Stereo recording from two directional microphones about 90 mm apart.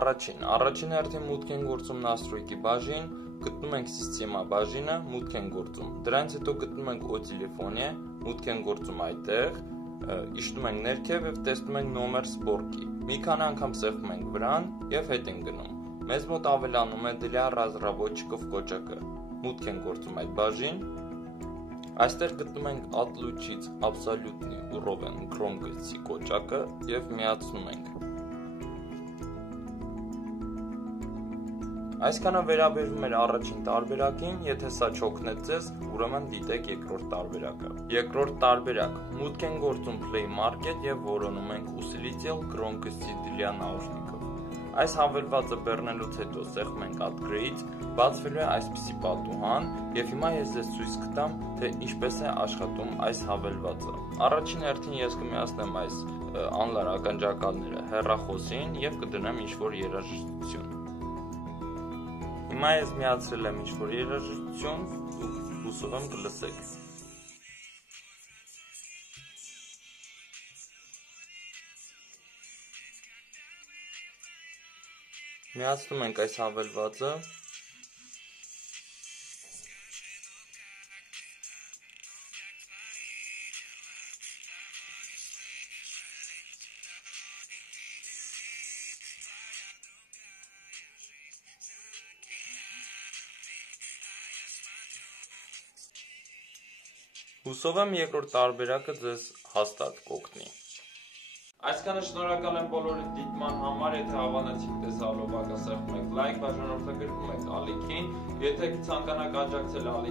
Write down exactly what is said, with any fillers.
Առաջին, առաջին հերթին մուտք են գործում նաստրոյկի բաժին, գտնում ենք սիստեմա բաժինը, մուտք են գործում։ Դրանից հետո գտնում ենք օ տելեֆոնը, մուտք են գործում այդտեղ, իջնում ենք ներքև եւ տեսնում ենք նոմեր սպորկի։ Մի քանի անգամ սեղմում ենք վրան եւ հետ ենք գնում։ Մեզ մոտ ավելանում է для разработчиков կոճակը։ Մուտք են գործում այդ бажին։ Այստեղ գտնում ենք отключить абсолютный уровень громкости կոճակը եւ միացնում ենք։ Այսքանը վերաբերվում էր առաջին տարբերակին, եթե սա չօգնեց ձեզ, ուրեմն դիտեք երկրորդ տարբերակը։ Երկրորդ տարբերակ՝ մուտք են գործում Play Market եւ որոնում ենք усилитель громкости для наушников։ Այս հավելվածը բեռնելուց հետո սեղմում ենք Upgrade, բացվելու է այսպիսի պատուհան եւ հիմա ես ձեզ ցույց կտամ, թե ինչպես է աշխատում այս հավելվածը։ Առաջին հերթին ես կմիացնեմ այս անլար ականջակալները հեռախոսին եւ կդնեմ ինչ-որ երաժշտություն։ Հիմա ես միացրել եմ ինչ-որ երաժշտություն, դուք հուսով եմ կլսեք։ Միացնում ենք այս հավելվածը։ Հուսով եմ երկրորդ տարբերակը ձեզ հաստատ կօգնի։ Այսքանը շնորհակալ եմ բոլորի դիտման համար, եթե հավանեցիք տեսալով ակասեղում եք լայք, բաժանորդագրվում եք ալիքին, եթե ցանկանաք աջակցել ալիքին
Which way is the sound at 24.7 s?
60° right (ahead or behind).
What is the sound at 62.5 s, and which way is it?
Speech, 25° right (ahead or behind).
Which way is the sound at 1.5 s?
60° right (ahead or behind).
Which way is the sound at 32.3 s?
30° right (ahead or behind).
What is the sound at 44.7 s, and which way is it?
Speech, 25° right (ahead or behind).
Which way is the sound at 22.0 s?
55° right (ahead or behind).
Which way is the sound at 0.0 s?
35° right (ahead or behind).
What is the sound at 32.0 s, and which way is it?
Speech, 40° right (ahead or behind).